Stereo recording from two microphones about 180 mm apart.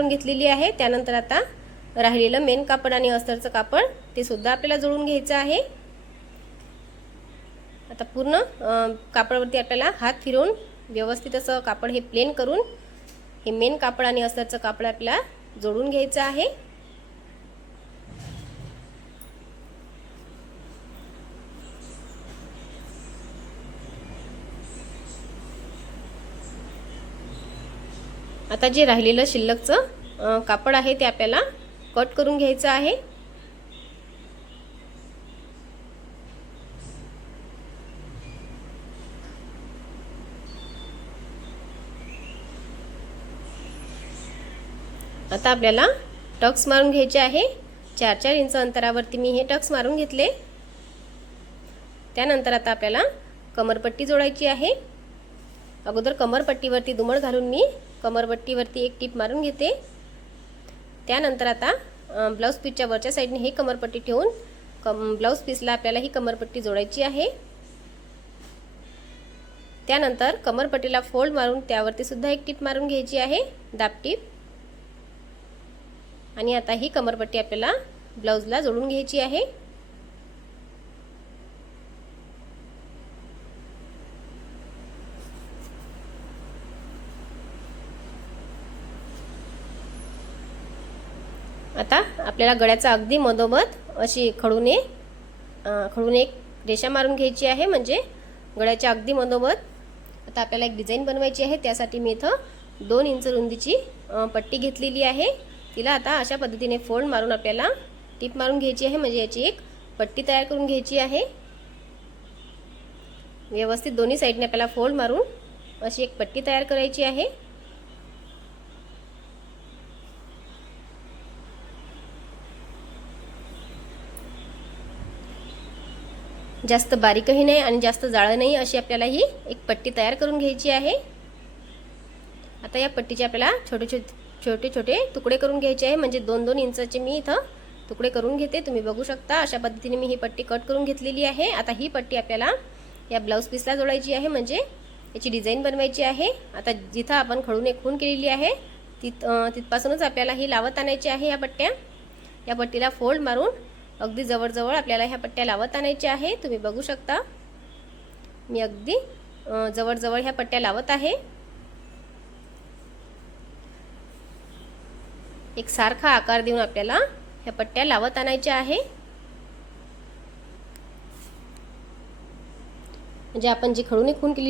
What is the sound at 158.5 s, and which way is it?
A woman's voice, 10° right (ahead or behind).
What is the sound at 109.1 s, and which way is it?
A woman's voice, 15° right (ahead or behind).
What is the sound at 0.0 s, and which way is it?
A woman's voice, 10° right (ahead or behind).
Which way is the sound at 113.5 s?
10° right (ahead or behind).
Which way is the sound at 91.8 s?
10° right (ahead or behind).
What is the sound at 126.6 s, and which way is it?
A woman's voice, 10° right (ahead or behind).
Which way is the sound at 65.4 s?
10° right (ahead or behind).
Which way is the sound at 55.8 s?
10° right (ahead or behind).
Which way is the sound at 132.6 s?
10° right (ahead or behind).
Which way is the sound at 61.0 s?
10° right (ahead or behind).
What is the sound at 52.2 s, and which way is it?
A woman's voice, 10° right (ahead or behind).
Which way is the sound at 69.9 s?
10° right (ahead or behind).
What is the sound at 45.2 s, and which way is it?
A woman's voice, 10° right (ahead or behind).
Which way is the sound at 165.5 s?
10° right (ahead or behind).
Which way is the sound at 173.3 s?
25° right (ahead or behind).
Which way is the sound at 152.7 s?
10° right (ahead or behind).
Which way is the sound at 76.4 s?
10° right (ahead or behind).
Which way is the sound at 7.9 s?
10° right (ahead or behind).